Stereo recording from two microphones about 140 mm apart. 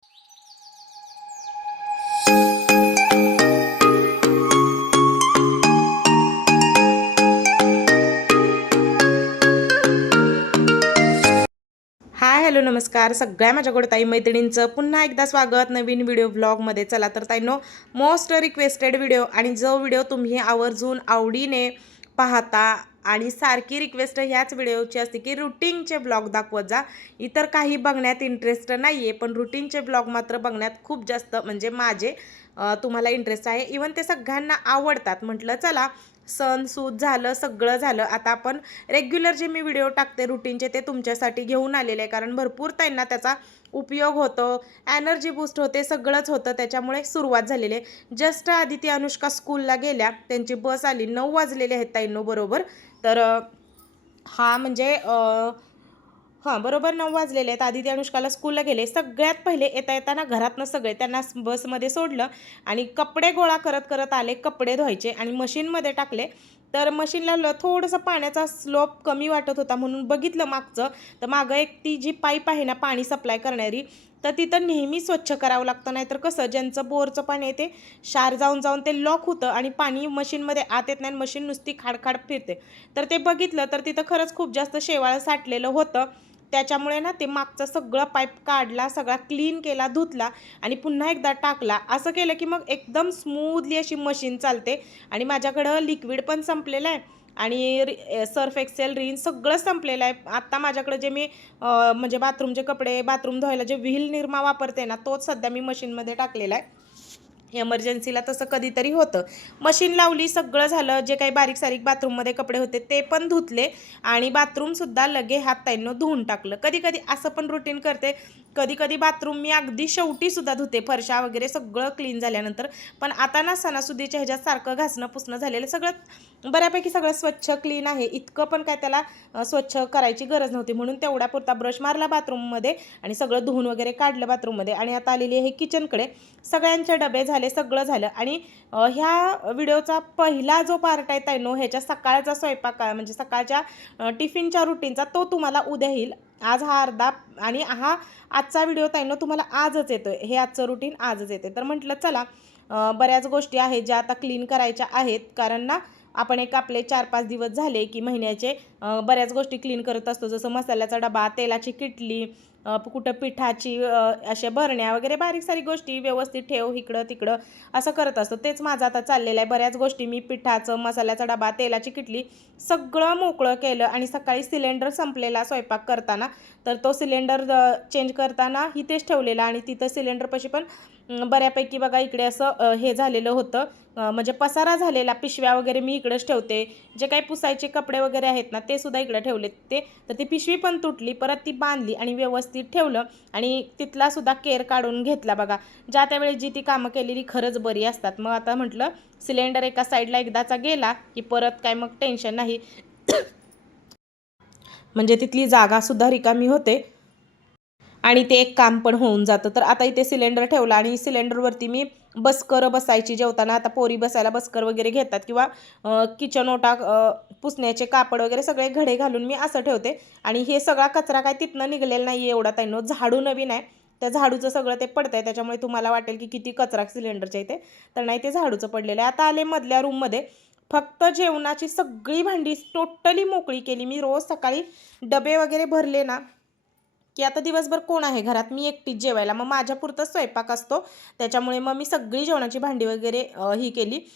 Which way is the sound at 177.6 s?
20° left (ahead or behind).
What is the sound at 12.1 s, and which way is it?
A woman's voice, 25° left (ahead or behind).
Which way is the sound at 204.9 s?
30° left (ahead or behind).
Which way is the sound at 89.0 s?
10° left (ahead or behind).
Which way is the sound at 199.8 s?
10° left (ahead or behind).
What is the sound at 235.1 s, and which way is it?
A woman's voice, 10° left (ahead or behind).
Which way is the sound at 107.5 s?
10° left (ahead or behind).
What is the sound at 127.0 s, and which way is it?
A woman's voice, 20° left (ahead or behind).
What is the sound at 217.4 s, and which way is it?
A woman's voice, 25° left (ahead or behind).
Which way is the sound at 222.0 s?
20° left (ahead or behind).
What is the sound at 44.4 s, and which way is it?
A woman's voice, 25° left (ahead or behind).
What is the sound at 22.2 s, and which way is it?
A woman's voice, 20° left (ahead or behind).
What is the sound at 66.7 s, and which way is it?
A woman's voice, 15° left (ahead or behind).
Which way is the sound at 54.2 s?
30° left (ahead or behind).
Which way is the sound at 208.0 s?
40° left (ahead or behind).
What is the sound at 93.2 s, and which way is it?
Speech, 10° right (ahead or behind).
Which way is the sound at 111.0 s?
15° left (ahead or behind).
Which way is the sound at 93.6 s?
5° left (ahead or behind).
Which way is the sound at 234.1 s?
25° left (ahead or behind).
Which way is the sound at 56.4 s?
20° left (ahead or behind).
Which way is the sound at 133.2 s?
15° left (ahead or behind).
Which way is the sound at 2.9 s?
Centre (ahead or behind).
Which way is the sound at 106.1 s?
25° left (ahead or behind).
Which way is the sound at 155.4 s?
20° left (ahead or behind).